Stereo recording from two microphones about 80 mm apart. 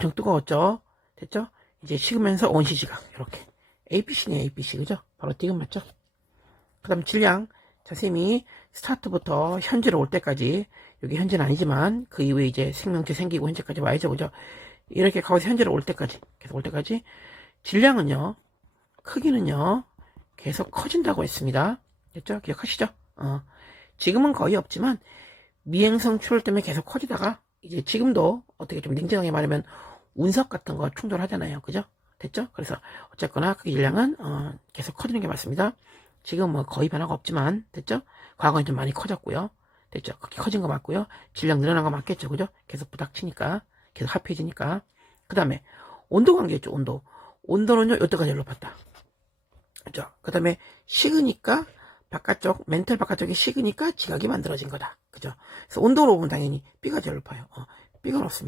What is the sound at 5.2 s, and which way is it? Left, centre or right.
Speech, right.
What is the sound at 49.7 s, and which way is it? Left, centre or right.
Speech, right.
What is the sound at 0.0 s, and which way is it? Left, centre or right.
Speech, right.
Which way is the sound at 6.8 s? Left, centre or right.
Right.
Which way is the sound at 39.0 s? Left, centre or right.
Centre.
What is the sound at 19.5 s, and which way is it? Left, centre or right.
Speech, right.